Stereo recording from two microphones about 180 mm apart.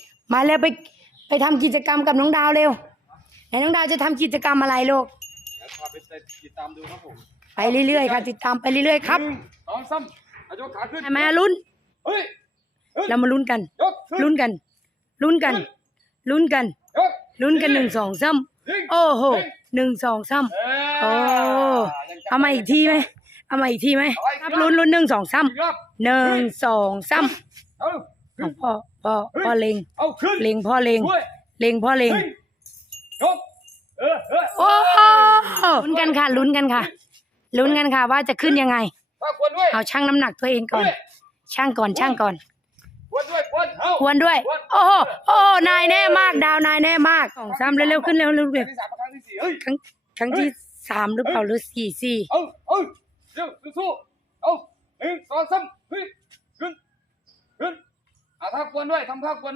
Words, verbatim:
มาแล้วไปไปทำกิจกรรมกับน้องดาวเร็วไหนน้องดาวจะทำกิจกรรมอะไรลูกไปติดตามดูครับผมไปเรื่อยๆค่ะติดตามไปเรื่อยๆครับสองซ้ำเอายกขาขึ้นมาลุ้นเรามาลุ้นกันลุ้นกันลุ้นกันลุ้นกันลุ้นกันหนึ่งสองซ้ำโอ้โหหนึ่งสองซ้ำโอ้เอามาอีกทีไหมเอามาอีกทีไหมครับลุ้นลุ้นหนึ่งสองซ้ำหนึ่งสองซ้ำพ่อพ่อพ่อเล็งเล็งพ่อเล็งเล็งพ่อเล็งโอ้ลุ้นกันค่ะลุ้นกันค่ะลุ้นกันค่ะว่าจะขึ้นยังไงเอาชั่งน้ำหนักตัวเองก่อนชั่งก่อนชั่งก่อนควรด้วยโอ้โหโอ้นายแน่มากดาวนายแน่มากสองสามเร็วๆขึ้นเร็วเร็วเร็วครั้งครั้งที่สามหรือเปล่าหรือสี่สี่เอาเอาเร็วสู้เอาหนึ่งสองสามขึ้นขึ้นขึ้นเอาท่าควรด้วยทำท่าควร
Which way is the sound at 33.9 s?
25° right (ahead or behind).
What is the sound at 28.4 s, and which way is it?
Speech, centre (ahead or behind).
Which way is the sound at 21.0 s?
Centre (ahead or behind).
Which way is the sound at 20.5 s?
15° right (ahead or behind).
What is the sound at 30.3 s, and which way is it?
Speech, centre (ahead or behind).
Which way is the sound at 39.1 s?
20° right (ahead or behind).